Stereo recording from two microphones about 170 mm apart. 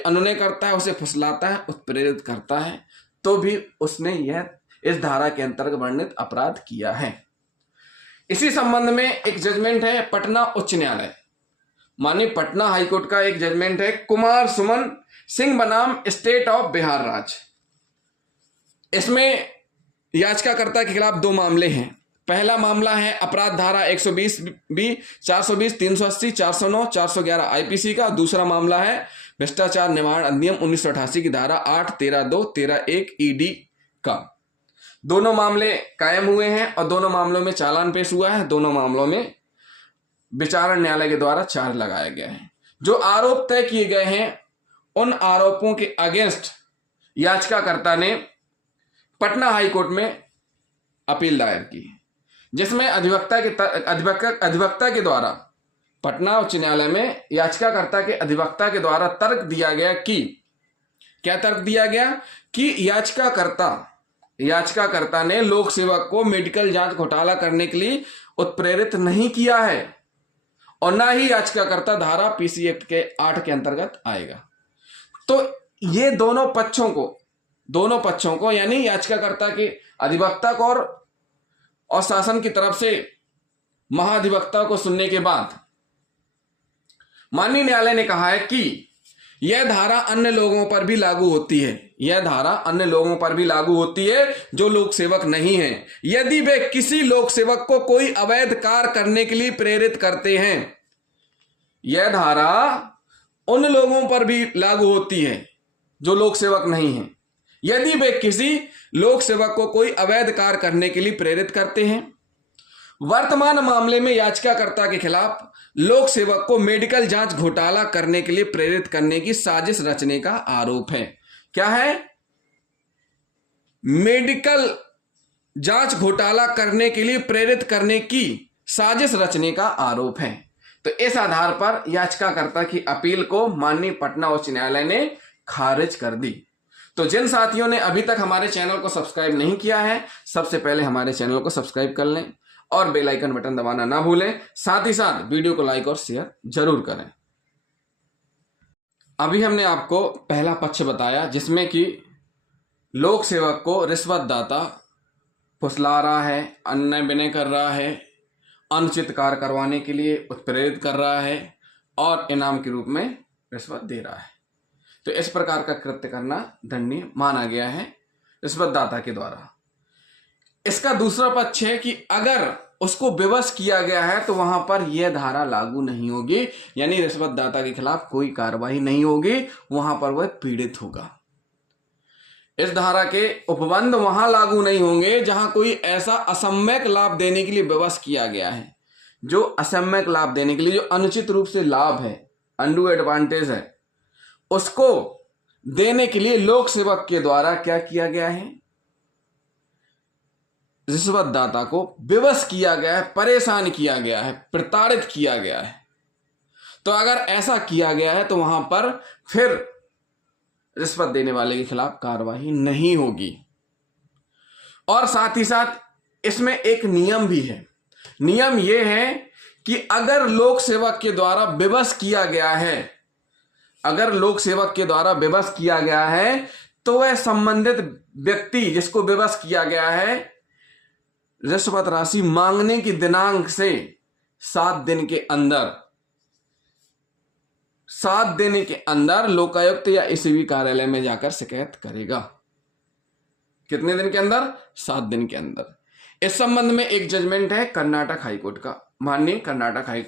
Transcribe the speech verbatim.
अनुनय करता है, उसे फुसलाता है, उत्प्रेरित करता है, तो भी उसने यह इस धारा के अंतर्गत वर्णित अपराध किया है। इसी संबंध में एक जजमेंट है पटना उच्च न्यायालय, माननीय पटना हाईकोर्ट का एक जजमेंट है कुमार सुमन सिंह बनाम स्टेट ऑफ बिहार राज्य। इसमें याचिकाकर्ता के खिलाफ दो मामले हैं। पहला मामला है अपराध धारा एक सौ बीस बी, चार सौ बीस, तीन सौ अस्सी, चार सौ नौ, चार सौ ग्यारह आईपीसी का। दूसरा मामला है भ्रष्टाचार निवारण अधिनियम उन्नीस सौ अठासी की धारा आठ, तेरह दो, तेरह एक ईडी का। दोनों मामले कायम हुए हैं और दोनों मामलों में चालान पेश हुआ है। दोनों मामलों में विचारण न्यायालय के द्वारा चार्ज लगाया गया है। जो आरोप तय किए गए हैं उन आरोपों के अगेंस्ट याचिकाकर्ता ने पटना हाईकोर्ट में अपील दायर की, जिसमें अधिवक्ता के अधिवक्ता अधिवक्ता के द्वारा पटना उच्च न्यायालय में याचिकाकर्ता के अधिवक्ता के द्वारा तर्क दिया गया कि क्या तर्क दिया गया कि याचिकाकर्ता याचिकाकर्ता ने लोक सेवक को मेडिकल जांच घोटाला करने के लिए उत्प्रेरित नहीं किया है और ना ही याचिकाकर्ता धारा पीसी एक्ट के आठ के अंतर्गत आएगा। तो ये दोनों पक्षों को दोनों पक्षों को यानी याचिकाकर्ता के अधिवक्ता को और, और शासन की तरफ से महाधिवक्ता को सुनने के बाद माननीय न्यायालय ने कहा है कि यह धारा अन्य लोगों पर भी लागू होती है यह धारा अन्य लोगों पर भी लागू होती है जो लोक सेवक नहीं है। यदि वे किसी लोक सेवक को कोई अवैध कार्य करने के लिए प्रेरित करते हैं, यह धारा उन लोगों पर भी लागू होती है जो लोक सेवक नहीं है। यदि वे किसी लोक सेवक को कोई अवैध कार्य करने के लिए प्रेरित करते हैं। वर्तमान मामले में याचिकाकर्ता के खिलाफ लोक सेवक को मेडिकल जांच घोटाला करने के लिए प्रेरित करने की साजिश रचने का आरोप है। क्या है? मेडिकल जांच घोटाला करने के लिए प्रेरित करने की साजिश रचने का आरोप है। तो इस आधार पर याचिकाकर्ता की अपील को माननीय पटना उच्च न्यायालय ने खारिज कर दी। तो जिन साथियों ने अभी तक हमारे चैनल को सब्सक्राइब नहीं किया है, सबसे पहले हमारे चैनल को सब्सक्राइब कर लें और बेल आइकन बटन दबाना ना भूलें। साथ ही साथ वीडियो को लाइक और शेयर जरूर करें। अभी हमने आपको पहला पक्ष बताया जिसमें कि लोक सेवक को रिश्वतदाता फुसला रहा है, अन्याय विनय कर रहा है, अनुचित कार्य करवाने के लिए उत्प्रेरित कर रहा है और इनाम के रूप में रिश्वत दे रहा है। तो इस प्रकार का कृत्य करना दंडनीय माना गया है रिश्वतदाता के द्वारा। इसका दूसरा पक्ष है कि अगर उसको विवश किया गया है तो वहां पर यह धारा लागू नहीं होगी, यानी रिश्वतदाता के खिलाफ कोई कार्रवाई नहीं होगी, वहां पर वह पीड़ित होगा। इस धारा के उपबंध वहां लागू नहीं होंगे जहां कोई ऐसा असम्यक लाभ देने के लिए विवश किया गया है। जो असम्यक लाभ देने के लिए, जो अनुचित रूप से लाभ है, अनडू एडवांटेज है, उसको देने के लिए लोक सेवक के द्वारा क्या किया गया है? रिश्वतदाता को विवश किया गया है, परेशान किया गया है, प्रताड़ित किया गया है। तो अगर ऐसा किया गया है तो वहां पर फिर रिश्वत देने वाले के खिलाफ कार्रवाई नहीं होगी। और साथ ही साथ इसमें एक नियम भी है। नियम यह है कि अगर लोक सेवक के द्वारा विवश किया गया है अगर लोक सेवक के द्वारा विवश किया गया है तो वह संबंधित व्यक्ति जिसको विवश किया गया है रिश्वत राशि मांगने की दिनांक से सात दिन के अंदर सात दिन के अंदर लोकायुक्त या एसीबी कार्यालय में जाकर शिकायत करेगा। कितने दिन के अंदर? सात दिन के अंदर। इस संबंध में एक जजमेंट है कर्नाटक हाईकोर्ट का, माननीय कर्नाटक हाईकोर्ट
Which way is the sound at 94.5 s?
50° left (ahead or behind).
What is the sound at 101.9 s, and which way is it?
Speech, 20° left (ahead or behind).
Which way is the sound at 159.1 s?
10° left (ahead or behind).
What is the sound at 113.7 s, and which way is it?
Speech, 30° left (ahead or behind).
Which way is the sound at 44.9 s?
40° left (ahead or behind).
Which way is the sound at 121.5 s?
15° left (ahead or behind).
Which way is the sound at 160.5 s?
25° left (ahead or behind).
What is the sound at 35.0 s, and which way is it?
Speech, 15° left (ahead or behind).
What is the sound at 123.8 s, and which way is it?
Speech, 55° left (ahead or behind).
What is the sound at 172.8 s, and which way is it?
Speech, 35° left (ahead or behind).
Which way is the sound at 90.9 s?
60° left (ahead or behind).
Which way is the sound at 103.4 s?
35° left (ahead or behind).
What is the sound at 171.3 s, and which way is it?
Speech, 40° left (ahead or behind).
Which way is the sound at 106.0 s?
25° left (ahead or behind).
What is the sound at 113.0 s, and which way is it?
Speech, 20° left (ahead or behind).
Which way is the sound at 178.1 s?
10° left (ahead or behind).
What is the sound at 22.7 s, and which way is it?
Speech, 45° left (ahead or behind).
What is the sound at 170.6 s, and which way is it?
Speech, 20° left (ahead or behind).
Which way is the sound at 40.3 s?
20° left (ahead or behind).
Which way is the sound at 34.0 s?
40° left (ahead or behind).